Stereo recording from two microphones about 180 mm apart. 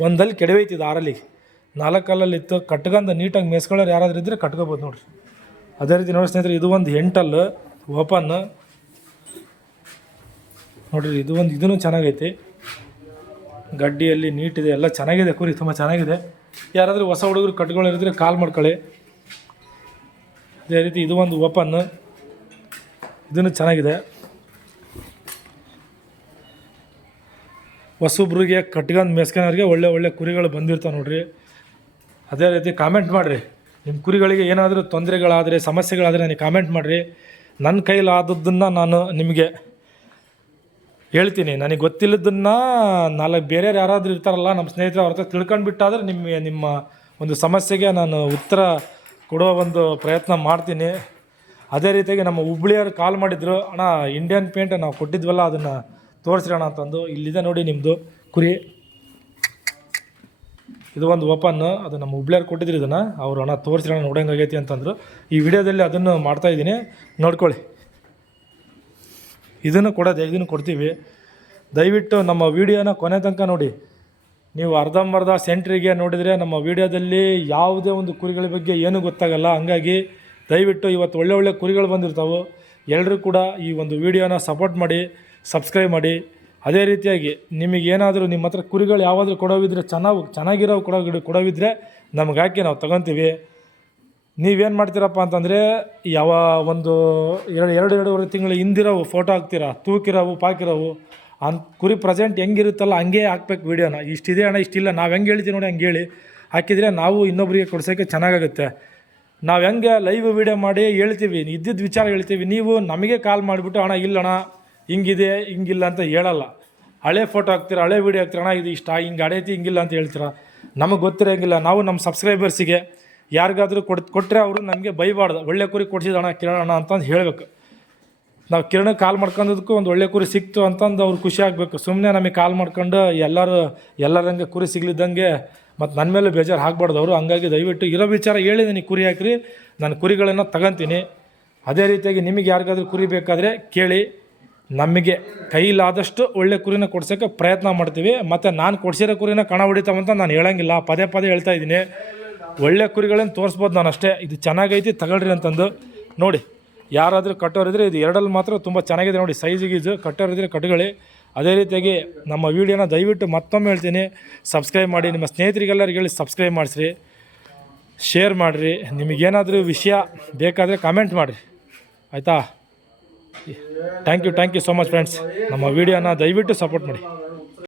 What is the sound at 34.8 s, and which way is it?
A man's voice, centre (ahead or behind).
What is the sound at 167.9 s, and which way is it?
A man's voice, 10° left (ahead or behind).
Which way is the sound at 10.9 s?
10° left (ahead or behind).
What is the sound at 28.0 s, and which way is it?
A man's voice, 10° left (ahead or behind).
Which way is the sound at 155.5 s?
10° left (ahead or behind).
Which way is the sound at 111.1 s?
10° left (ahead or behind).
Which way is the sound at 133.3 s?
10° left (ahead or behind).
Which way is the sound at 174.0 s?
10° left (ahead or behind).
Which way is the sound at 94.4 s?
15° left (ahead or behind).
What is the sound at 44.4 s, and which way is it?
A man's voice, 5° left (ahead or behind).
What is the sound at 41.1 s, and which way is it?
A man's voice, 10° left (ahead or behind).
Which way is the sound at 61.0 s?
5° left (ahead or behind).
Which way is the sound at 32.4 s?
Centre (ahead or behind).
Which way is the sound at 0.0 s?
10° left (ahead or behind).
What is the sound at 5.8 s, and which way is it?
A man's voice, 20° left (ahead or behind).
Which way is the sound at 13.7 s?
10° left (ahead or behind).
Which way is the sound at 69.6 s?
5° left (ahead or behind).